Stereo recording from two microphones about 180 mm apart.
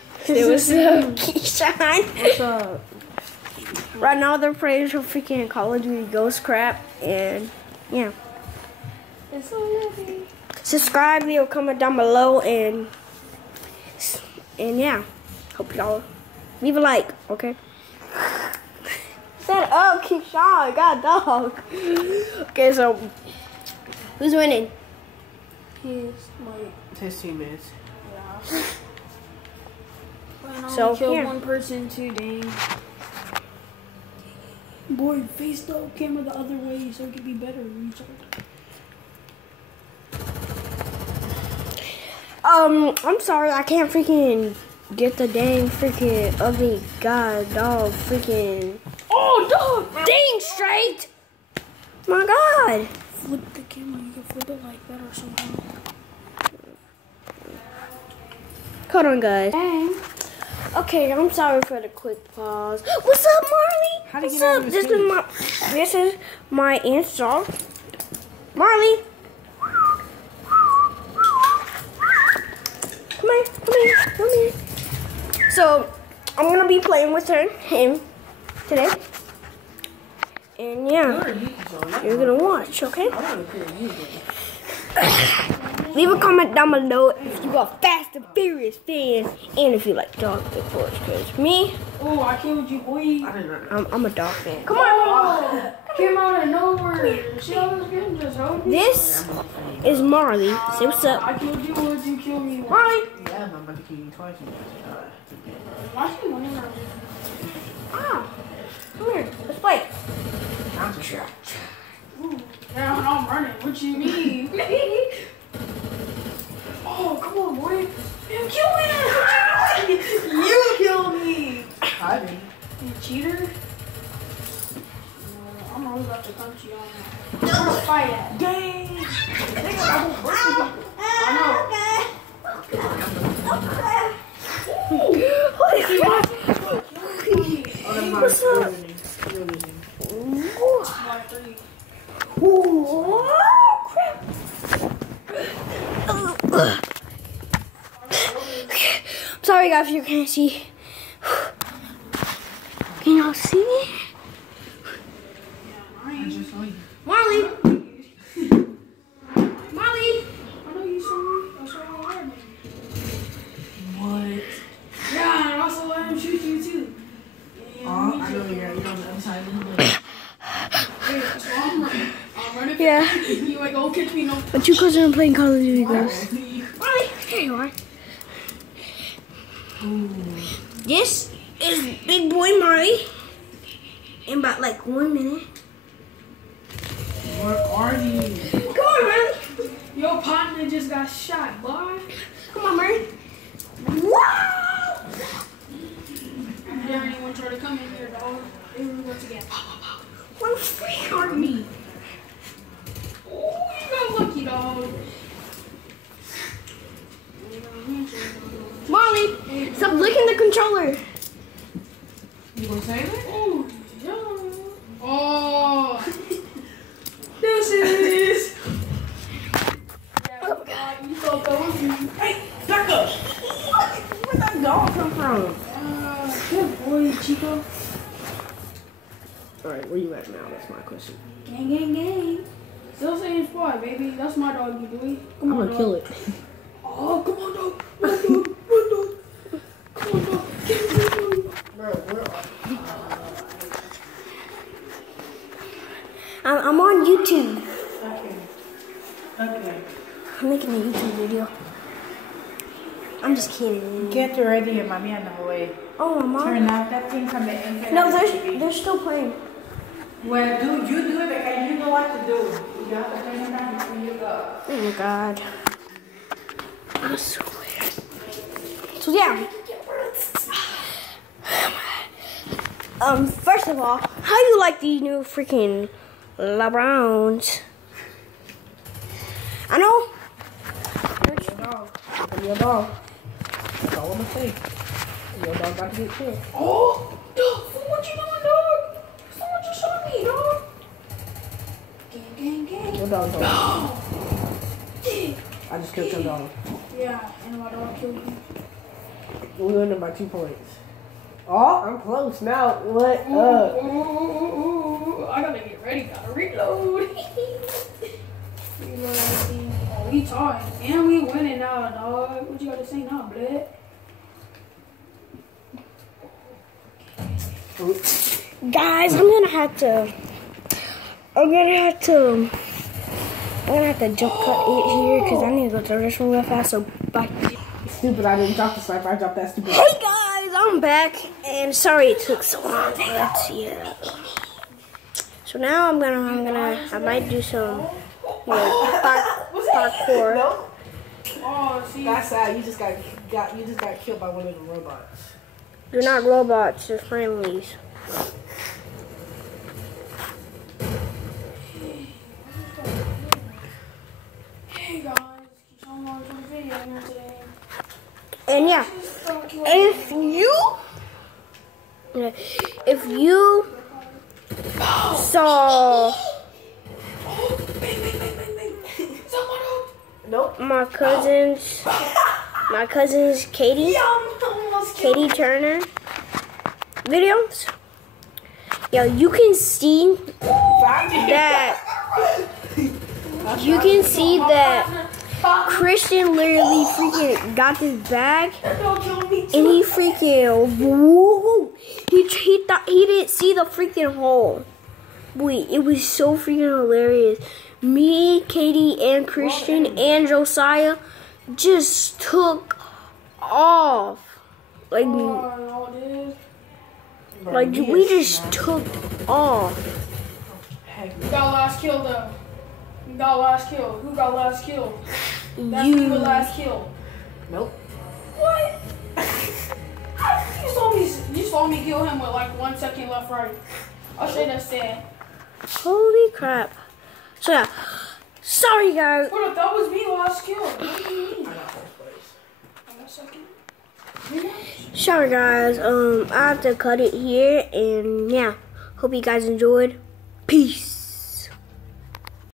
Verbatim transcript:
Hey, what's up? Keyshawn. What's up? Right now they're playing some freaking Call of Duty Ghost crap, and yeah. It's so lovely. Subscribe, leave a comment down below, and and yeah. Hope y'all leave a like, okay? Shut up, Keyshawn. God dog. Okay, so who's winning? His my his teammates. Yeah. I so killed one person too, dang. Boy, face the camera the other way so it could be better. Um, I'm sorry, I can't freaking get the dang freaking ugly god dog freaking. Oh, dog! Dang straight! My god! Flip the camera. You can flip it like that or something. Hold on, guys. Dang. Okay, I'm sorry for the quick pause. What's up, Marley? How What's up? This is my this is my answer. Marley. Come here, come here, come here. So I'm gonna be playing with her him today. And yeah, you're gonna watch, okay? Leave a comment down below if you are Fast and Furious fans and if you like dog before. Because me, oh, I killed you, boy. I'm, I'm a dog fan. Come on, came out of nowhere. She almost getting just home. This is Marley. Say what's up. I killed you once, you killed me. Marley. Yeah, I'm about to kill you twice. Why she running around? Ah, come here. Let's play. I'm for sure. Ooh, yeah, I'm running. What you mean? Oh, come on, boy. You killed me. You killed me. I did. You cheater. Uh, I'm always about to punch you on that. Where's the fight at? Dang. I know. What's up? Oh, crap. I'm sorry guys if you can't see. Can y'all see me? Marley! Marley! I know you saw me. I saw my head. What? Yeah, and also let him shoot you too. Yeah, oh, I know you're, you're on the other side of the building. Yeah, so I'm running. I'm running. Yeah. You like, oh, catch me, no. But you guys are playing Call of Duty Ghosts. Marley, here you are. Ooh. This is Big Boy Marley. In about like one minute. Where are you? Come on, Marley. Your partner just got shot, boy. Come on, Marley. Wow! I dare anyone try to come in here, dog. They will go together. What the freak are me? Oh, you got lucky, dog. Molly, stop licking the controller. You gonna save it? Oh, yeah. Oh. This is. Oh, God. You thought that was me. Hey, back up. Where'd that dog come from? Uh, good boy, Chico. Alright, where you at now? That's my question. Gang, gang, gang. Still same squad, baby. That's my doggy, boy. Come I'm on, gonna dog. kill it. Oh, come on, dog. Come on, dog. Come on, dog. Come on, dog. Get me, get me. Bro, where are you? I'm, I'm on YouTube. Okay. Okay. I'm making a YouTube video. I'm just kidding. Get ready, mommy, on the way. Oh, my mom. Turn off that thing from the inside. No, they're, they're still playing. Well, do you do it because you know what to do. You have to turn it down before you go. Oh my god. I swear. So yeah. Um, first of all, how do you like these new freaking LeBrons? I know. Your dog. Your dog. That's all I'm gonna say. Your dog about to get killed. Oh! Dog! What you doing, dog? Someone just shot me, dog! Gang, gang, gang. Your dog, dog. No. I just killed your dog. Yeah, and my dog killed me. We winning by two points. Oh, I'm close now. What ooh, up? Ooh, ooh, ooh. I gotta get ready. Gotta reload. Reload everything. Oh, we tied. And we winning now, dog. What you gotta say now, blood? Guys, I'm gonna have to. I'm gonna have to. I'm gonna have to jump cut it here because I need to go to the restroom real fast. So bye. Stupid! I didn't drop the sniper. I dropped that stupid. Hey guys, I'm back, and sorry it took so long. But yeah. So now I'm gonna. I'm gonna. I might do some. You know, park, parkour. No. Oh, see. That's sad. You just got got. You just got killed by one of the robots. They're not robots, they're friendlies. Hey guys, keep on watching the video here today. And yeah, if you, if you saw my cousins, my cousins Katie, Katie Turner videos, yeah, you can see that you can see that Christian literally freaking got this bag and he freaking woo, he he thought he didn't see the freaking hole. Wait, it was so freaking hilarious. Me, Katie, and Christian and Josiah just took off. Like, oh, like we just took off. Who got last kill though? Who got last kill? Who got last kill? That's you. Who last kill? Nope. What? you saw me. You saw me kill him with like one second left, right? I should have said. Holy crap! So yeah. Sorry guys. What if that was me last kill? What do you mean? I got first place. I got second. Sorry guys, um, I have to cut it here, and yeah, hope you guys enjoyed. Peace.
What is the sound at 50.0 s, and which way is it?
A child's voice, 25° left (ahead or behind).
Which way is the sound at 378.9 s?
Centre (ahead or behind).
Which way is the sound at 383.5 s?
Centre (ahead or behind).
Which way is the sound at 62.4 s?
10° right (ahead or behind).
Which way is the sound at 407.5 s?
10° right (ahead or behind).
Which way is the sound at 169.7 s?
10° right (ahead or behind).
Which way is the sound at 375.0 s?
10° right (ahead or behind).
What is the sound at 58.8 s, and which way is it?
Speech, 5° right (ahead or behind).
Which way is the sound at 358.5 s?
20° right (ahead or behind).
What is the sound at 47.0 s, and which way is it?
Speech, 10° right (ahead or behind).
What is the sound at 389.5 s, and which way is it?
Speech, 10° right (ahead or behind).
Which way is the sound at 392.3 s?
Centre (ahead or behind).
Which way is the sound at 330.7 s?
Centre (ahead or behind).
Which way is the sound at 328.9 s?
5° left (ahead or behind).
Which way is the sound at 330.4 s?
20° right (ahead or behind).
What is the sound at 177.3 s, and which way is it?
Dog, 10° left (ahead or behind).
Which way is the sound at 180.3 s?
20° left (ahead or behind).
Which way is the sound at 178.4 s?
25° left (ahead or behind).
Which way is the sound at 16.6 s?
Centre (ahead or behind).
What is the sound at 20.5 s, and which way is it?
A woman's voice, 5° right (ahead or behind).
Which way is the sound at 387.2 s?
10° right (ahead or behind).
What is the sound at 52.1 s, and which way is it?
A woman's voice, 10° left (ahead or behind).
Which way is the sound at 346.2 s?
Centre (ahead or behind).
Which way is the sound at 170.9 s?
15° left (ahead or behind).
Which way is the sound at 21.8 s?
15° right (ahead or behind).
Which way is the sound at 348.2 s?
10° right (ahead or behind).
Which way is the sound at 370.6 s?
10° right (ahead or behind).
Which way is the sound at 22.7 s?
5° right (ahead or behind).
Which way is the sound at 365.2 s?
10° right (ahead or behind).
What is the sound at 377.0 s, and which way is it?
A woman's voice, centre (ahead or behind).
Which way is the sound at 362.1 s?
10° right (ahead or behind).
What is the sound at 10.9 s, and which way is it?
A woman's voice, centre (ahead or behind).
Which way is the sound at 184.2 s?
10° left (ahead or behind).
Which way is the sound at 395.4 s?
10° right (ahead or behind).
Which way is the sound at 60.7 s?
10° left (ahead or behind).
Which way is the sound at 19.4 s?
10° right (ahead or behind).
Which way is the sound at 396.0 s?
5° right (ahead or behind).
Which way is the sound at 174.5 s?
20° left (ahead or behind).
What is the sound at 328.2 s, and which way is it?
A woman's voice, 35° left (ahead or behind).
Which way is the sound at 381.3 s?
5° right (ahead or behind).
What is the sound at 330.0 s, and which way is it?
Speech, 30° right (ahead or behind).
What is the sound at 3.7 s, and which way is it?
Speech, 15° right (ahead or behind).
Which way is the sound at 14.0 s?
Centre (ahead or behind).